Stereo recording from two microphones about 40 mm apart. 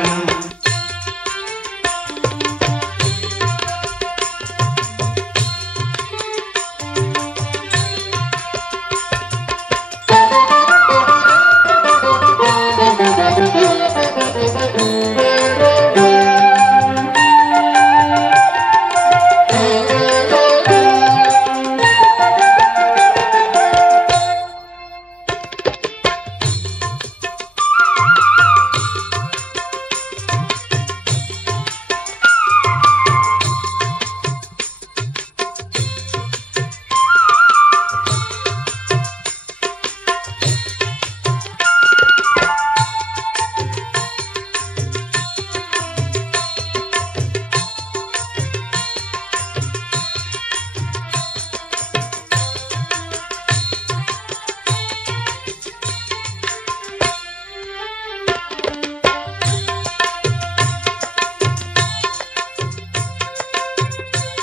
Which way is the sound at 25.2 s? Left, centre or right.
Left.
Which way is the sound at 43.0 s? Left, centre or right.
Left.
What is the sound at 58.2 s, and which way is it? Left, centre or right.
Tabla, left.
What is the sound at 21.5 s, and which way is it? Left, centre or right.
Music, left.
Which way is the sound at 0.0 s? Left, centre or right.
Left.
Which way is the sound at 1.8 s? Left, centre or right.
Left.